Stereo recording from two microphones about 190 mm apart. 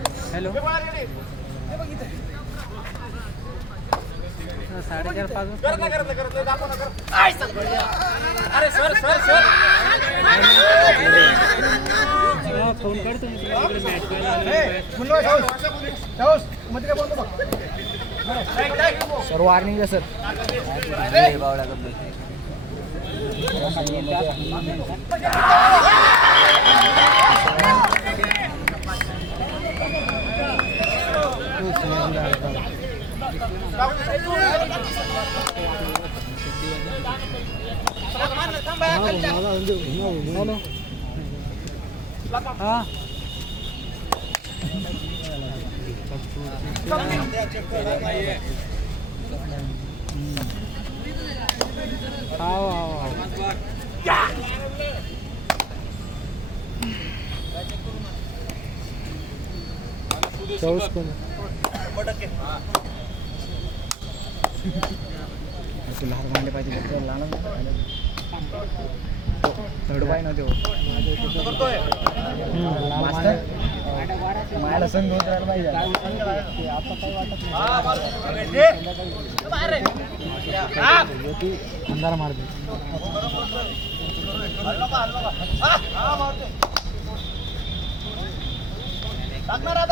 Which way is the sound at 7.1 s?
Centre (ahead or behind).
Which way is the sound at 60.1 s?
35° right (ahead or behind).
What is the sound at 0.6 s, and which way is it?
Speech, 20° left (ahead or behind).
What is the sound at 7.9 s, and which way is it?
Speech, 55° left (ahead or behind).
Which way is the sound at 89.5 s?
15° right (ahead or behind).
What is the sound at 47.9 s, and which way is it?
Speech, 45° right (ahead or behind).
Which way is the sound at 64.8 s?
5° right (ahead or behind).